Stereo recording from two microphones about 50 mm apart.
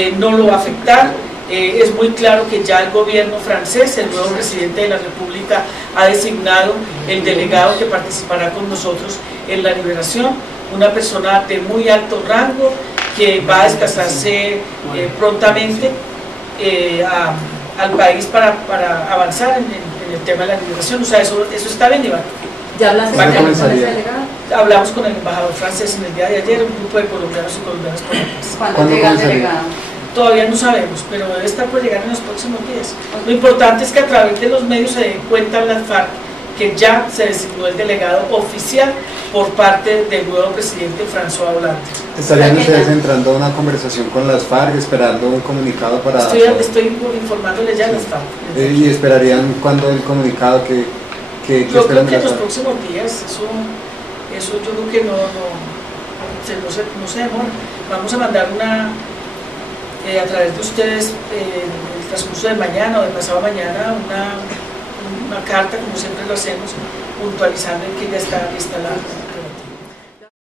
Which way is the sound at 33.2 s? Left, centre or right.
Centre.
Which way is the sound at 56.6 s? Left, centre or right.
Centre.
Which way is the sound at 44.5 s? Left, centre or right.
Right.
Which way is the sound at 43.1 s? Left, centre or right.
Right.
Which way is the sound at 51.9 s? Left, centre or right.
Centre.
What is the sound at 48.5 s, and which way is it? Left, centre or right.
A man's voice, right.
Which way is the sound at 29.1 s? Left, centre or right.
Left.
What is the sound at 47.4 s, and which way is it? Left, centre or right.
Speech, centre.